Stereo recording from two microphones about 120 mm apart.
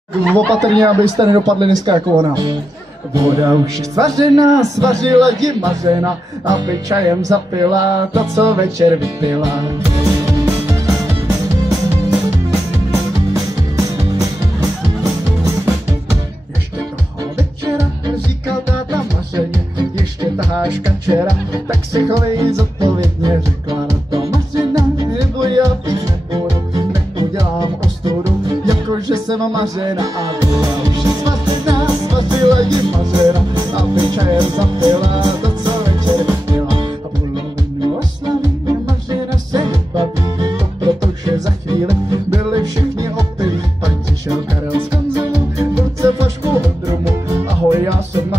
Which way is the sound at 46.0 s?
20° right (ahead or behind).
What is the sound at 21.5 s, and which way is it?
Music, 25° right (ahead or behind).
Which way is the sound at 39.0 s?
30° right (ahead or behind).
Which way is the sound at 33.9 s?
35° right (ahead or behind).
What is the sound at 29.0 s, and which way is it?
Speech, 30° right (ahead or behind).